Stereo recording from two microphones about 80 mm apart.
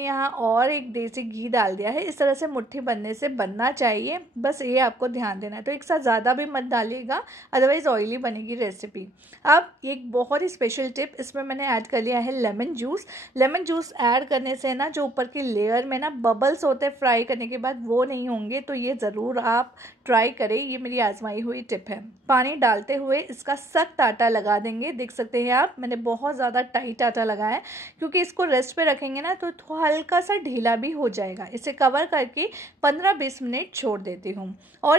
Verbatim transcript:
यहाँ और एक देसी घी डाल दिया है। इस तरह से मुट्ठी बनने से बनना चाहिए, बस ये आपको ध्यान देना है। तो एक साथ ज़्यादा भी मत डालिएगा, अदरवाइज़ ऑयली बनेगी रेसिपी। अब एक बहुत ही स्पेशल टिप, इसमें मैंने ऐड कर लिया है lemon juice. Lemon juice add करने से ना जो ऊपर की लेयर में ना बबल्स होते हैं फ्राई करने के बाद, वो नहीं होंगे। तो ये ज़रूर आप ट्राई करें, ये मेरी आजमाई हुई टिप है। पानी डालते हुए इसका सख्त आटा लगा देंगे। देख सकते हैं आप, मैंने बहुत ज़्यादा टाइट आटा लगाया है, क्योंकि इसको रेस्ट पे रखेंगे ना तो हल्का सा ढीला भी हो जाएगा। इसे कवर करके पंद्रह बीस मिनट छोड़ देती हूँ और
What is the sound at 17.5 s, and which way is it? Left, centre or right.
A woman's voice, right.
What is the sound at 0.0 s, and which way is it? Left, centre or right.
A woman's voice, right.